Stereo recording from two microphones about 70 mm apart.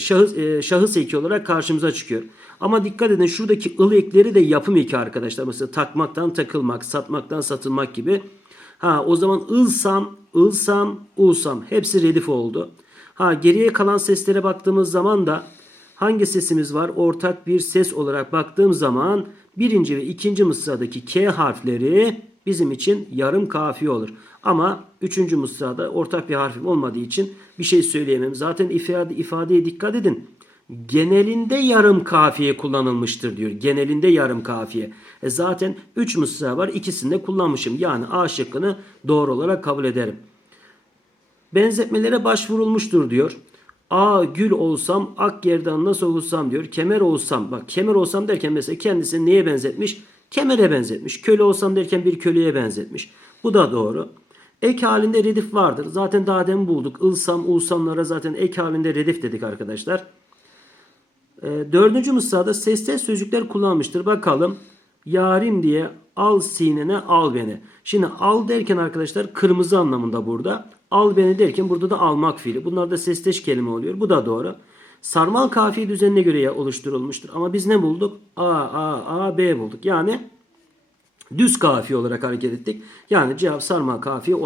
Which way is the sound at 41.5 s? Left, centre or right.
Right.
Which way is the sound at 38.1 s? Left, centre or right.
Centre.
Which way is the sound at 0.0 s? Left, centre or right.
Centre.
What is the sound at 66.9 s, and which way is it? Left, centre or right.
Speech, right.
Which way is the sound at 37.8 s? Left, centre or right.
Right.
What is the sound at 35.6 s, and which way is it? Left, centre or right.
A man's voice, centre.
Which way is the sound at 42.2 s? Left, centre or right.
Centre.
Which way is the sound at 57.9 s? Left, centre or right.
Right.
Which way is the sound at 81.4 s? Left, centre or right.
Right.